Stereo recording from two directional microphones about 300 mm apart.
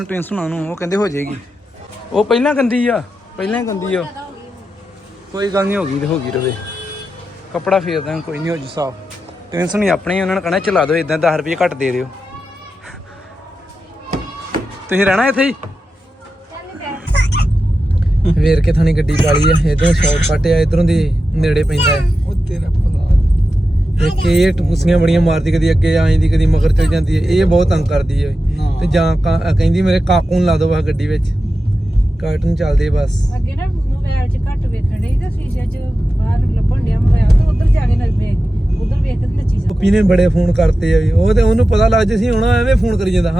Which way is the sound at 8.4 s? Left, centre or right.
Centre.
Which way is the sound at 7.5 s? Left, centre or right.
Centre.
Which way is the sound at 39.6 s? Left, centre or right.
Centre.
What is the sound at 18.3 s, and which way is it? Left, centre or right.
Speech, centre.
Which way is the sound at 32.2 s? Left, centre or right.
Centre.